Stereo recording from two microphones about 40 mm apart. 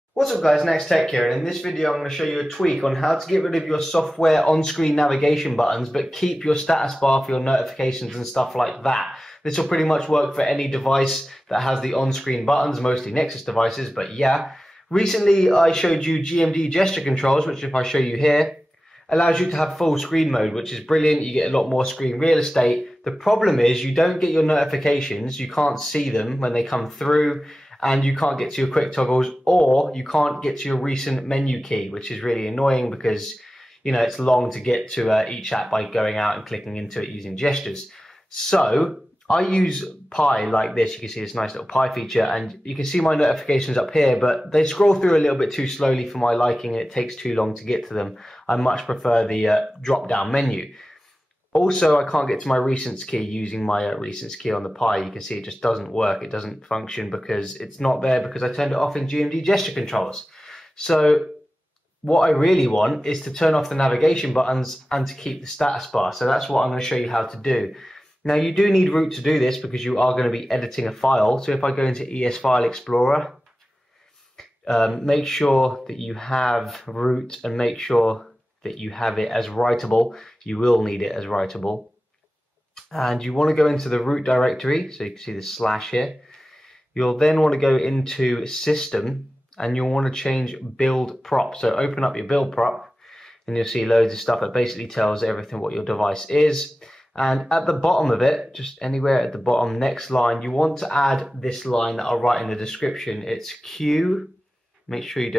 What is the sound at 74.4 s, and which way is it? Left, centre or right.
Speech, centre.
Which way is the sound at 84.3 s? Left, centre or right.
Centre.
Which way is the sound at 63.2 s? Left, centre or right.
Centre.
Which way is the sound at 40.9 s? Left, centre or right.
Centre.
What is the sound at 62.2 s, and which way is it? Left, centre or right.
Speech, centre.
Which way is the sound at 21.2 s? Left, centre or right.
Centre.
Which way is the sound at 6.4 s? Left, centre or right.
Centre.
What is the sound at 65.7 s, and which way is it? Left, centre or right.
Speech, centre.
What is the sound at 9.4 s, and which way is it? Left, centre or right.
Speech, centre.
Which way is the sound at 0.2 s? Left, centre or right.
Centre.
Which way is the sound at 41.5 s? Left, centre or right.
Left.